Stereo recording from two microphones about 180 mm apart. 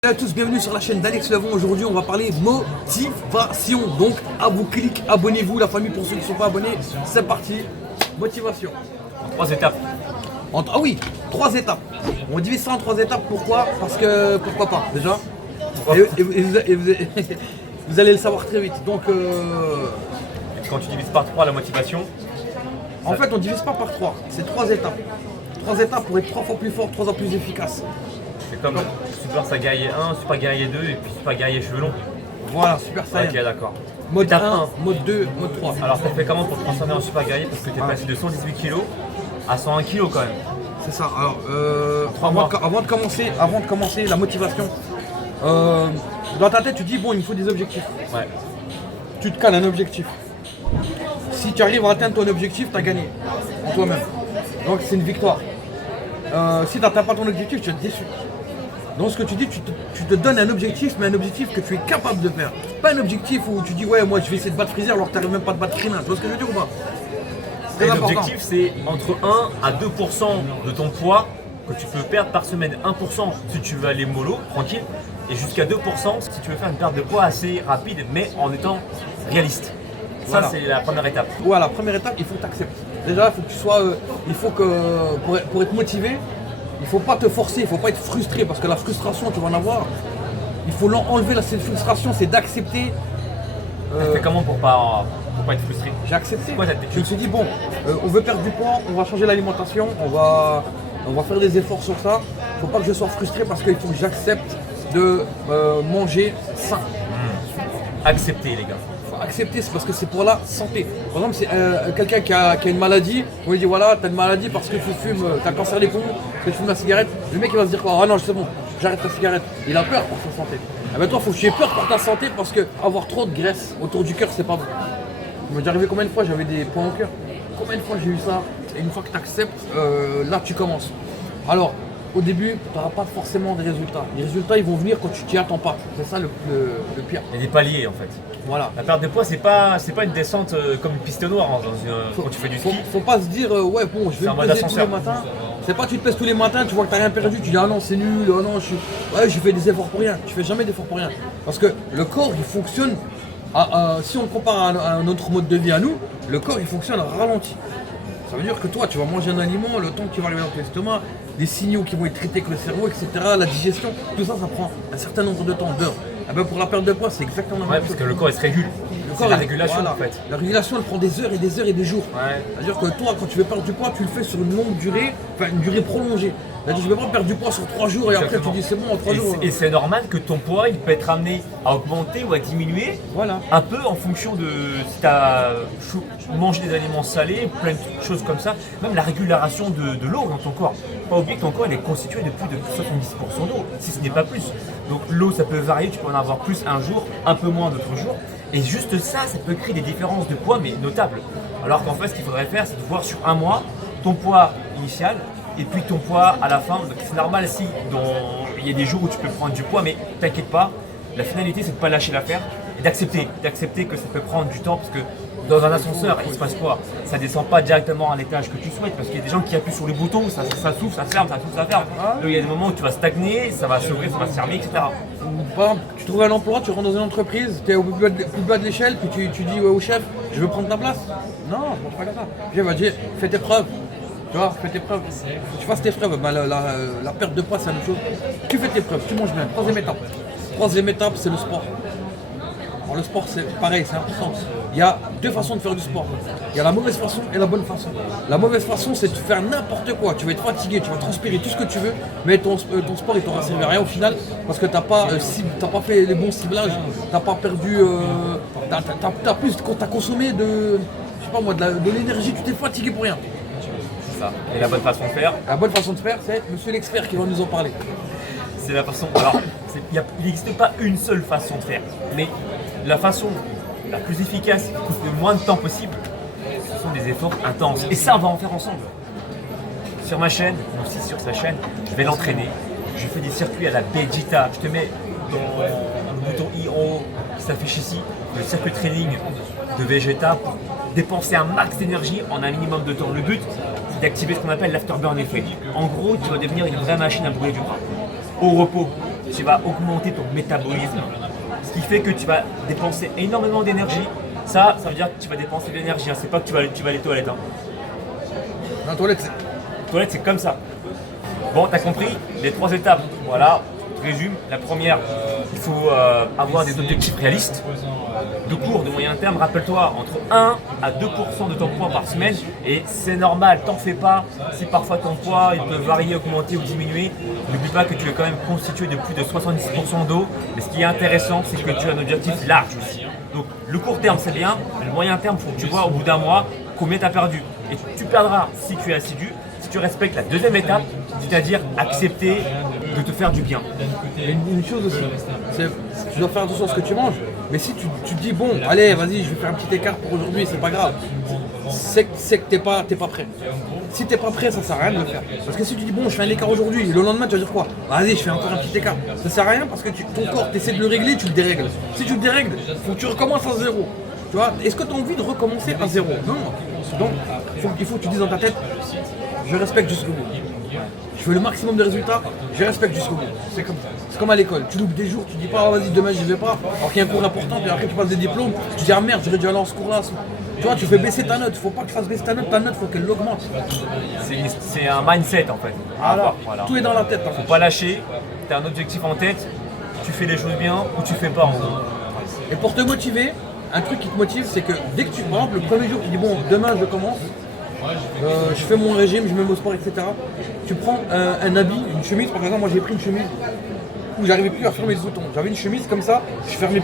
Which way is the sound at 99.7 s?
15° left (ahead or behind).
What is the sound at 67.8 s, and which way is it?
Speech, 10° left (ahead or behind).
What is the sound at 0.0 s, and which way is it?
Speech, 15° left (ahead or behind).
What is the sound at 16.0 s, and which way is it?
Speech, 15° left (ahead or behind).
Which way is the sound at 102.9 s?
15° left (ahead or behind).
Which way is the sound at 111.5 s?
15° left (ahead or behind).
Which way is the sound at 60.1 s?
15° left (ahead or behind).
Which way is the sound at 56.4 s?
15° left (ahead or behind).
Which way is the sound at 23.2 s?
15° left (ahead or behind).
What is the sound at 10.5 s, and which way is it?
Speech, 20° left (ahead or behind).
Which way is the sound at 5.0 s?
15° left (ahead or behind).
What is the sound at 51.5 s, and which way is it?
Speech, 15° left (ahead or behind).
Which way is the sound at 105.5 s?
15° left (ahead or behind).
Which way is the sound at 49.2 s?
15° left (ahead or behind).